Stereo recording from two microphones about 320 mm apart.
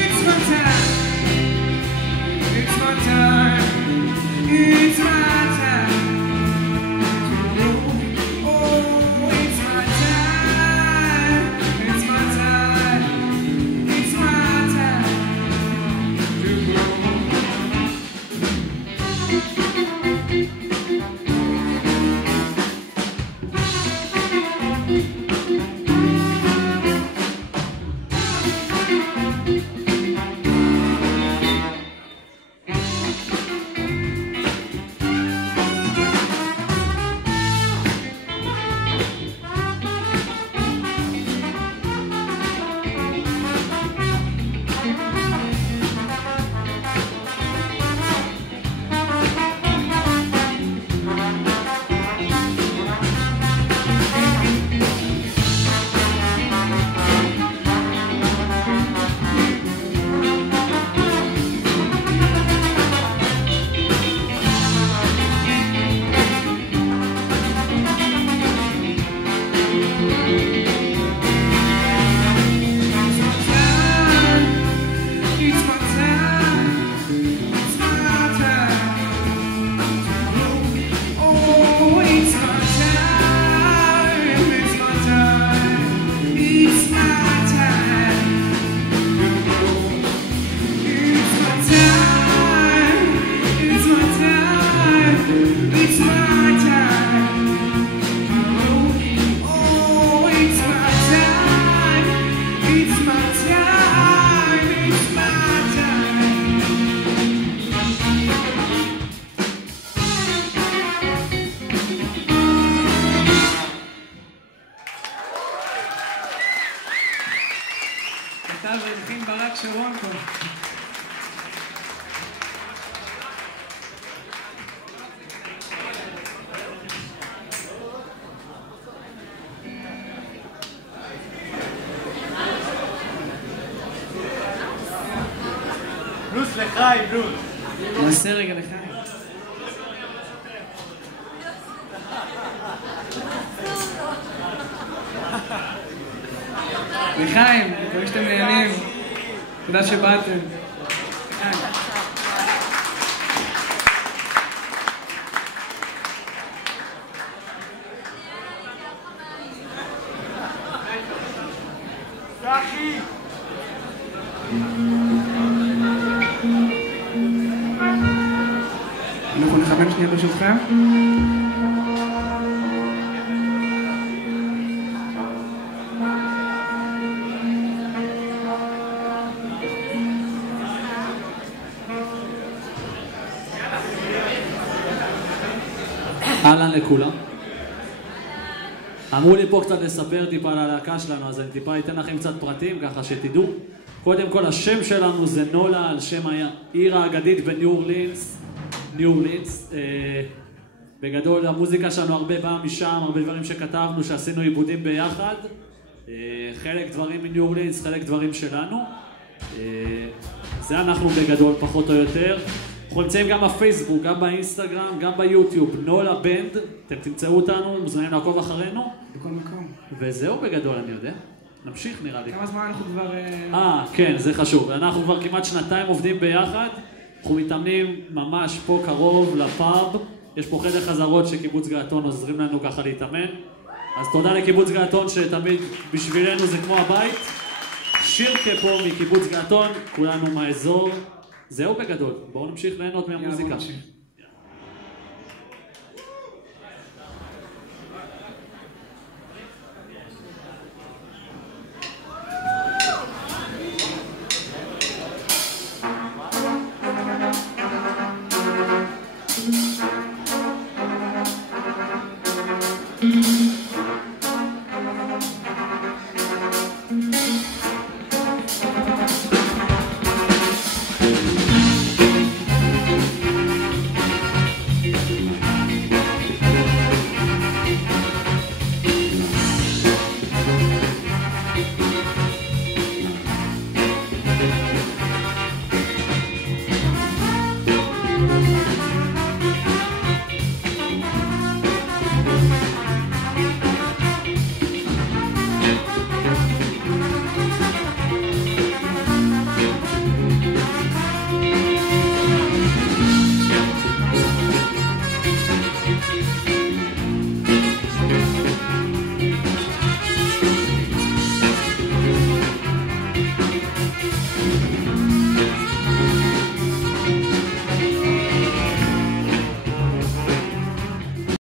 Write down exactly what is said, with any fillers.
It's my time. It's my time. It's my time. Oh, it's my time. It's my time. It's my time to grow. כתב והלחין ברק שרון פה. בלוס לחיים, בלוס. נעשה רגע לחיים. לחיים, אני מקווה שאתם נהנים. תודה שבאתם. Sachi! אנחנו נכוון שנייה ברשותכם. אהלן לכולם. אמרו לי פה קצת לספר טיפה על הלהקה שלנו, אז אני טיפה אתן לכם קצת פרטים ככה שתדעו. קודם כל השם שלנו זה נולה, על שם העיר האגדית בניו אורלינס. ניו אורלינס. אה, בגדול המוזיקה שלנו הרבה באה משם, הרבה דברים שכתבנו, שעשינו עיבודים ביחד. אה, חלק דברים מניו אורלינס, חלק דברים שלנו. אה, זה אנחנו בגדול פחות או יותר. אנחנו נמצאים גם בפייסבוק, גם באינסטגרם, גם ביוטיוב, נולה בנד, אתם תמצאו אותנו, מוזמנים לעקוב אחרינו. בכל מקום. וזהו בגדול, אני יודע. נמשיך נראה לי. כמה זמן אנחנו כבר... אה, כן, זה חשוב. אנחנו כבר כמעט שנתיים עובדים ביחד. אנחנו מתאמנים ממש פה קרוב לפאב. יש פה חדר חזרות שקיבוץ געתון עוזרים לנו ככה להתאמן. אז תודה לקיבוץ געתון שתמיד בשבילנו זה כמו הבית. שירקה פה מקיבוץ געתון, כולנו מהאזור. זהו בגדול, בואו נמשיך ליהנות מהמוזיקה.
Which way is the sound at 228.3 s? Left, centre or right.
Right.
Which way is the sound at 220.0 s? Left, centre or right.
Right.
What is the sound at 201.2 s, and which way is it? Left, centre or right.
A man's voice, right.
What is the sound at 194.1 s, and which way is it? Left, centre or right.
A man's voice, right.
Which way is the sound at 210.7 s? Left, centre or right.
Right.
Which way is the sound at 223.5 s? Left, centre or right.
Right.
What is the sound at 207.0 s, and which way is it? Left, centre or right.
A man's voice, right.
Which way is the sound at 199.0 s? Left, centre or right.
Right.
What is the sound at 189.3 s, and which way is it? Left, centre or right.
A man's voice, right.